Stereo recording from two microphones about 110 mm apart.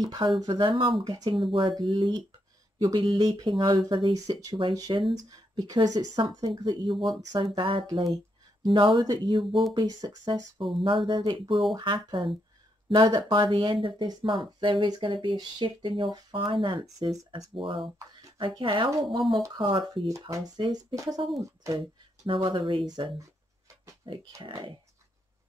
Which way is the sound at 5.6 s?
35° right (ahead or behind).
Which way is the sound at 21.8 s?
50° right (ahead or behind).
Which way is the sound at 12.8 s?
45° right (ahead or behind).